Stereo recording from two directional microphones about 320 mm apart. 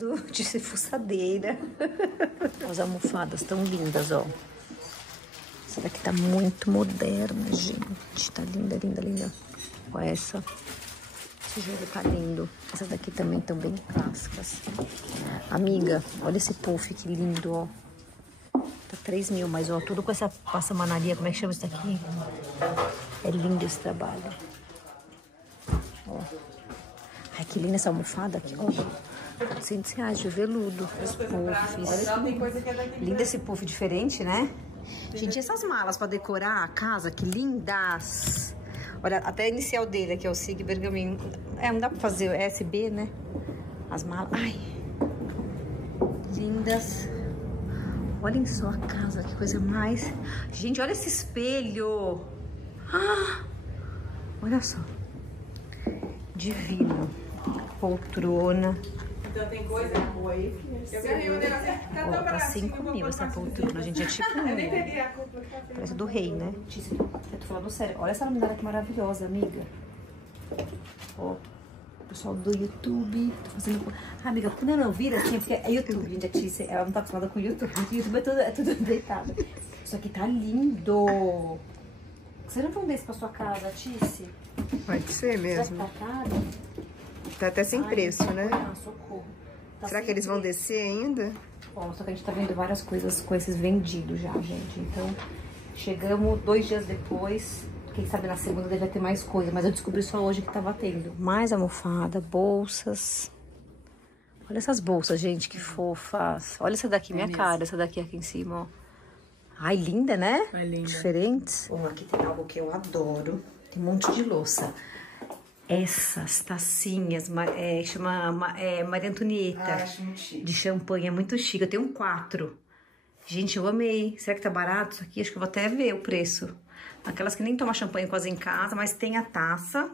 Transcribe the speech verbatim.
de ser fuçadeira. As almofadas tão lindas, ó. Essa daqui tá muito moderna, gente. Tá linda, linda, linda. Olha essa. Esse jogo tá lindo. Essas daqui também estão bem clássicas. Amiga, olha esse puff, que lindo, ó. Tá três mil, mas ó, tudo com essa passamanaria. Como é que chama isso daqui? É lindo esse trabalho. Ó. Ai, que linda essa almofada aqui, ó. quatrocentos reais de veludo. Os puffs. Lindo esse puff diferente, né? Gente, essas malas pra decorar a casa, que lindas! Olha, até a inicial dele aqui, é o Sig Bergamin. É, não dá pra fazer o S B, né? As malas. Ai! Lindas. Olhem só a casa, que coisa mais... Gente, olha esse espelho! Ah, olha só. Divino. Poltrona. Então tem coisa boa aí. Eu ganhei o negócio. Ó, tá cinco mil essa poltrona, gente. É tipo um... Eu nem peguei a culpa. Parece do rei, né? Eu tô falando sério. Olha essa luminária que maravilhosa, amiga. Ó, pessoal do YouTube. Tô fazendo... Ah, amiga, quando eu não vira, tinha que... É YouTube, gente. A Tícia, ela não tá acostumada com o YouTube. O YouTube é tudo, é tudo deitado. Isso aqui tá lindo. Você não vende isso pra sua casa, Tícia? Pode ser mesmo. Será que tá caro? Tá até sem Ai, preço, né? Ah, socorro. Tá Será que eles preço. vão descer ainda? Bom, só que a gente tá vendo várias coisas com esses vendidos já, gente. Então, chegamos dois dias depois. Quem sabe na segunda deve ter mais coisa. Mas eu descobri só hoje que tava tendo. Mais almofada, bolsas. Olha essas bolsas, gente, que fofas. Olha essa daqui, é minha mesmo. cara. Essa daqui aqui em cima, ó. Ai, linda, né? É linda. Diferentes. Bom, aqui tem algo que eu adoro. Tem um monte de louça. Essas tacinhas, é, chama é, Maria Antonieta, ah, acho muito chique. De champanhe, é muito chique. Eu tenho um quatro. Gente, eu amei. Será que tá barato isso aqui? Acho que eu vou até ver o preço. Aquelas que nem tomam champanhe quase em casa, mas tem a taça.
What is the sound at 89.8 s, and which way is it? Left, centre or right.
Speech, centre.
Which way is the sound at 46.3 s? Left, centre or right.
Centre.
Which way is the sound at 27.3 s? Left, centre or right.
Centre.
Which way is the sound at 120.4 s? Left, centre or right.
Centre.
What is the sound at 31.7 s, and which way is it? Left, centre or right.
A woman's voice, centre.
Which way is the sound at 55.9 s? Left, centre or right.
Centre.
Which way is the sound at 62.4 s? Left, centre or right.
Centre.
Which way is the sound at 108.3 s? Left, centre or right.
Centre.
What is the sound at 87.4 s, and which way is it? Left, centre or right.
Speech, centre.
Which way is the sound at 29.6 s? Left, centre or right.
Centre.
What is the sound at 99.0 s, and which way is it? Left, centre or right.
Speech, centre.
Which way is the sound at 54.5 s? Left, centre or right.
Centre.